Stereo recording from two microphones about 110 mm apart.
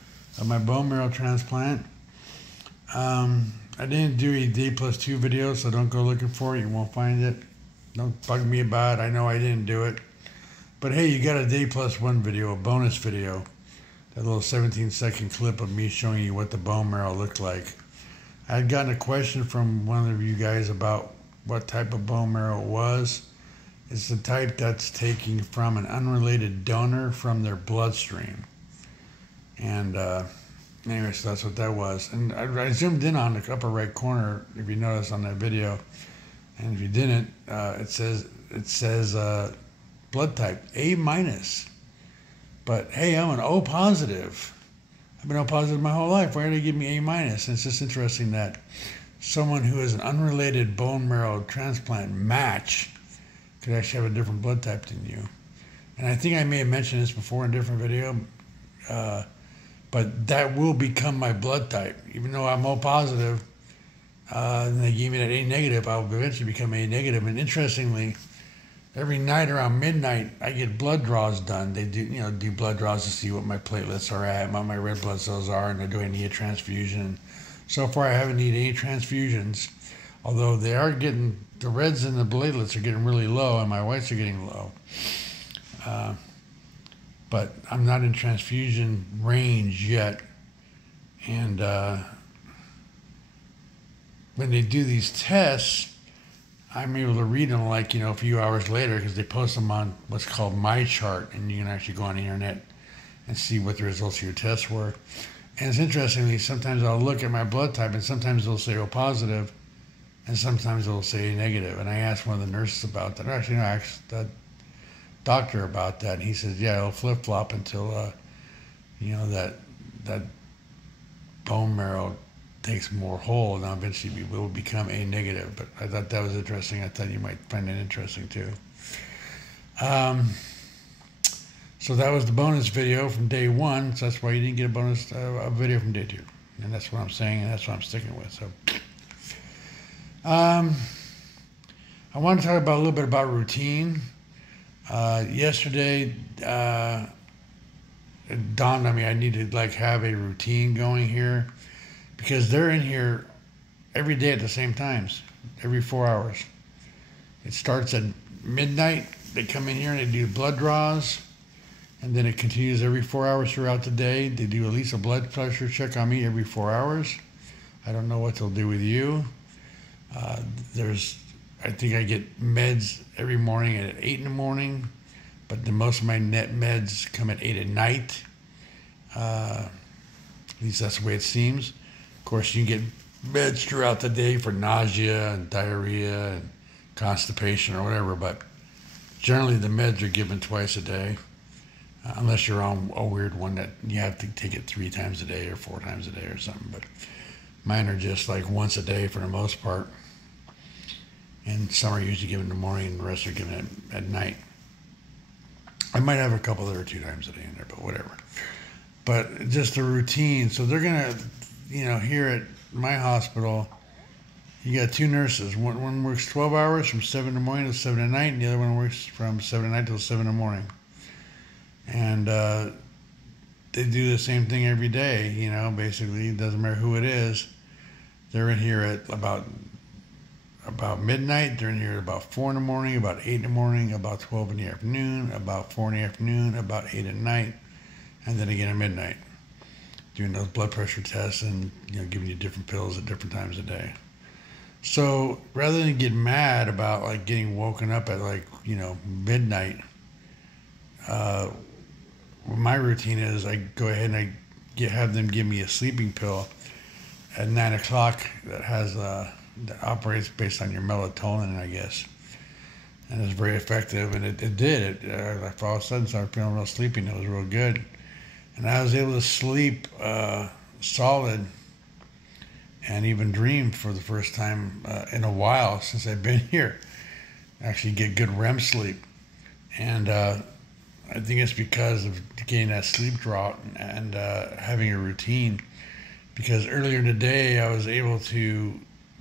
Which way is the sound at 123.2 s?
30° left (ahead or behind).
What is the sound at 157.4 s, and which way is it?
Speech, 35° left (ahead or behind).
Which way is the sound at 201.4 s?
35° left (ahead or behind).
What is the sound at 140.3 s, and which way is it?
Speech, 35° left (ahead or behind).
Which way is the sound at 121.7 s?
30° left (ahead or behind).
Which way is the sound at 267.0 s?
25° left (ahead or behind).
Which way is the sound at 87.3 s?
40° left (ahead or behind).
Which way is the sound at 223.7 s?
30° left (ahead or behind).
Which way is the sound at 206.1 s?
35° left (ahead or behind).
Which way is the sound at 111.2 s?
30° left (ahead or behind).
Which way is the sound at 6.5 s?
10° left (ahead or behind).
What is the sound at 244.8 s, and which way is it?
Speech, 30° left (ahead or behind).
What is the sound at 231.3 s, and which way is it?
Speech, 35° left (ahead or behind).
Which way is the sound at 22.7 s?
30° left (ahead or behind).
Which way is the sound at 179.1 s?
30° left (ahead or behind).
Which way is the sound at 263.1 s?
25° left (ahead or behind).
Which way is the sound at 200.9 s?
35° left (ahead or behind).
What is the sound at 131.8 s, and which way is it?
Speech, 30° left (ahead or behind).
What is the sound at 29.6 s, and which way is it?
Speech, 30° left (ahead or behind).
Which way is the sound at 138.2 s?
30° left (ahead or behind).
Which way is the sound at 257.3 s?
35° left (ahead or behind).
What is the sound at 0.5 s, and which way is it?
A man's voice, 15° left (ahead or behind).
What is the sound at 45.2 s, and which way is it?
A man's voice, 25° left (ahead or behind).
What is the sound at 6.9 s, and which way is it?
A man's voice, 25° left (ahead or behind).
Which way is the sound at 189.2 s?
35° left (ahead or behind).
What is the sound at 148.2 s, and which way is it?
Speech, 35° left (ahead or behind).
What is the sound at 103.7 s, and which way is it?
Speech, 30° left (ahead or behind).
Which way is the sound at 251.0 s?
30° left (ahead or behind).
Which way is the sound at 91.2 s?
40° left (ahead or behind).